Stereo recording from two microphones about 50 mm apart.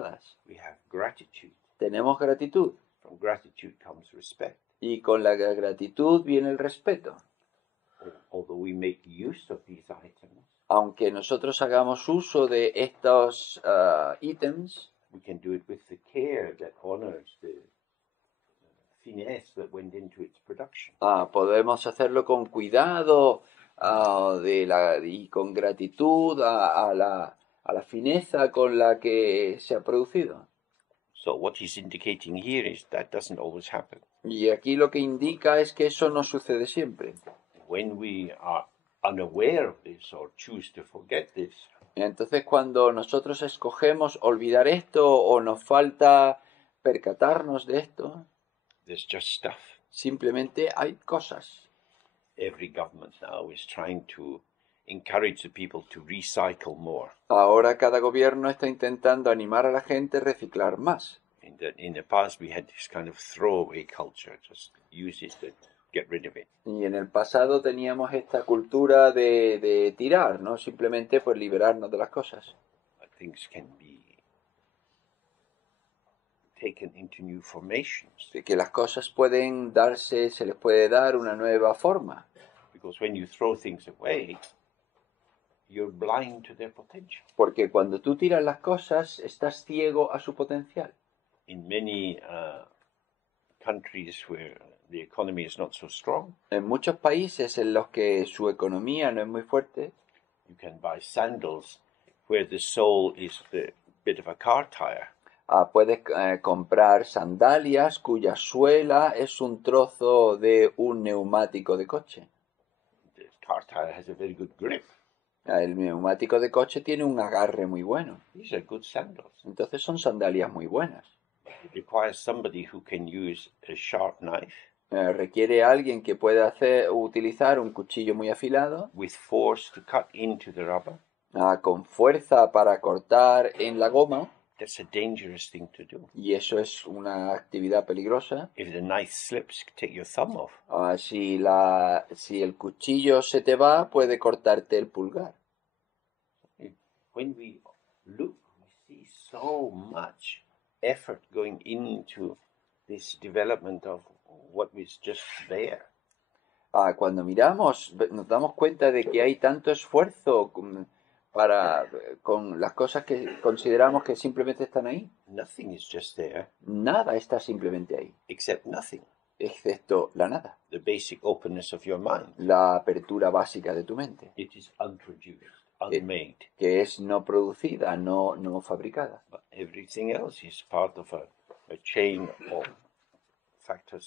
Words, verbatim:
We have gratitude. Tenemos gratitud. From gratitude comes respect. Y con la gratitud viene el respeto. Although we make use of these items, aunque nosotros hagamos uso de estos uh, ítems, we can do it with the care that honors the finesse that went into its production. Ah, podemos hacerlo con cuidado uh, de la, y con gratitud a, a, la, a la fineza con la que se ha producido. So what he's indicating here is that doesn't always happen. Y aquí lo que indica es que eso no sucede siempre. When we are unaware of this or choose to forget this, entonces cuando nosotros escogemos olvidar esto o nos falta percatarnos de esto, there's just stuff. Simplemente hay cosas. Every government now is trying to encourage the people to recycle more. Ahora cada gobierno está intentando animar a la gente a reciclar más. In the, in the past we had this kind of throwaway culture, just use it and get rid of it. Y en el pasado teníamos esta cultura de, de tirar, ¿no? Simplemente por liberarnos de las cosas. Things can be taken into new formations. De que las cosas pueden darse, se les puede dar una nueva forma. Because when you throw things away, you're blind to their potential. Porque cuando tú tiras las cosas, estás ciego a su potencial. In many uh, countries where the economy is not so strong, en muchos países en los que su economía no es muy fuerte, you can buy sandals where the sole is the bit of a car tire. Uh, puedes uh, comprar sandalias cuya suela es un trozo de un neumático de coche. The car tire has a very good grip. El neumático de coche tiene un agarre muy bueno. These are good sandals. Entonces son sandalias muy buenas. It requires somebody who can use a sharp knife. Uh, requiere alguien que pueda hacer, utilizar un cuchillo muy afilado. With force to cut into the rubber. Uh, con fuerza para cortar en la goma. That's a dangerous thing to do. Y eso es una actividad peligrosa. If the knife slips, take your thumb off. Uh, si, la, si el cuchillo se te va, puede cortarte el pulgar. When we look, we see so much effort going into this development of what was just there. Ah, cuando miramos, nos damos cuenta de que hay tanto esfuerzo con, para con las cosas que consideramos que simplemente están ahí. Nothing is just there. Nada está simplemente ahí. Except nothing. Excepto la nada. The basic openness of your mind. La apertura básica de tu mente. It is unproduced. Unmade. Que es no producida, no, no fabricada. But everything else is part of a, a chain of factors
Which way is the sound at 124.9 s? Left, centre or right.
Right.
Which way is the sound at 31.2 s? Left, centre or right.
Left.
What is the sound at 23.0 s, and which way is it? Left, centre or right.
Speech, right.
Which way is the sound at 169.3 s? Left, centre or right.
Right.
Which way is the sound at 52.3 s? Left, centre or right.
Left.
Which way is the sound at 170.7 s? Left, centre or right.
Left.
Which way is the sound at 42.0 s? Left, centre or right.
Right.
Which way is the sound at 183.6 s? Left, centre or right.
Left.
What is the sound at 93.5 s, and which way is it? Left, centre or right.
Speech, left.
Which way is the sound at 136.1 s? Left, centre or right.
Right.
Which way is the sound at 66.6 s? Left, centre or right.
Right.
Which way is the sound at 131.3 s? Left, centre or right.
Right.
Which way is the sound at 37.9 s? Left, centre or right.
Left.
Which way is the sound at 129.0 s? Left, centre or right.
Left.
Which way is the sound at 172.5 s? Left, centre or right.
Right.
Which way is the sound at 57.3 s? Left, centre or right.
Right.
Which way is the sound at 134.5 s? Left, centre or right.
Left.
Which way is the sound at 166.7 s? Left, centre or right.
Right.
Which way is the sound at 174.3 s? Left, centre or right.
Left.